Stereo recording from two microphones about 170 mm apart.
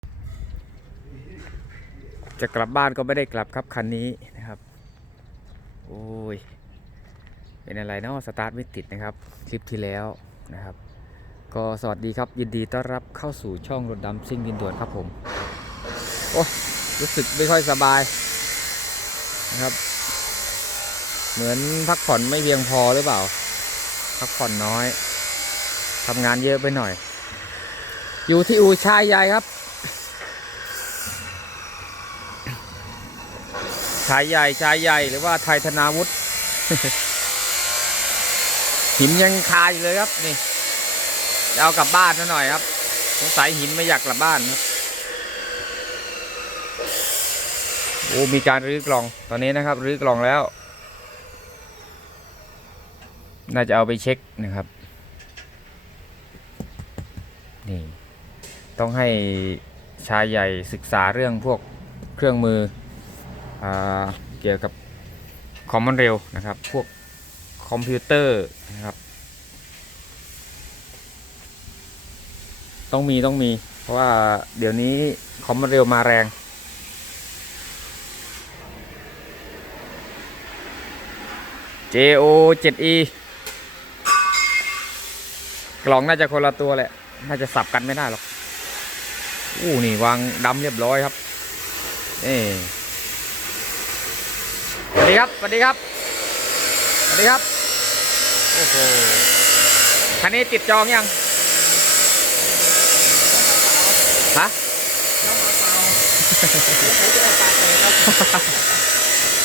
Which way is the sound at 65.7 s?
5° left (ahead or behind).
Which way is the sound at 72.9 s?
30° left (ahead or behind).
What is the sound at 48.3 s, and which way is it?
Speech, 5° right (ahead or behind).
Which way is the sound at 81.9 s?
10° right (ahead or behind).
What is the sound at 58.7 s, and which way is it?
Speech, 15° left (ahead or behind).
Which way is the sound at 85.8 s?
Centre (ahead or behind).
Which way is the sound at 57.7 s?
5° left (ahead or behind).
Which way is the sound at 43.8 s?
10° right (ahead or behind).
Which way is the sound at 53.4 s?
10° left (ahead or behind).